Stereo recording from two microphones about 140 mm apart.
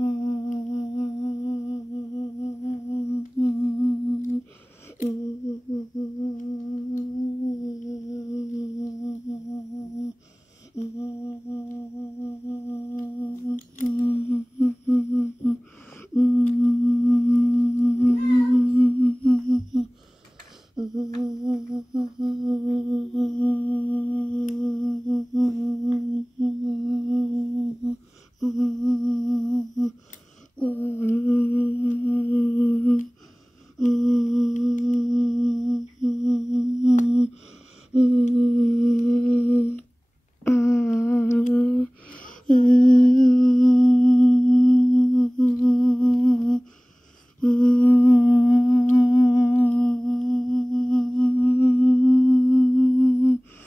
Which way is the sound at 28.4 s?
Centre (ahead or behind).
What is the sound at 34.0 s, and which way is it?
Humming, centre (ahead or behind).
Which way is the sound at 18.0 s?
15° left (ahead or behind).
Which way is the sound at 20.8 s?
5° right (ahead or behind).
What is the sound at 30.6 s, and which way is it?
Humming, 15° left (ahead or behind).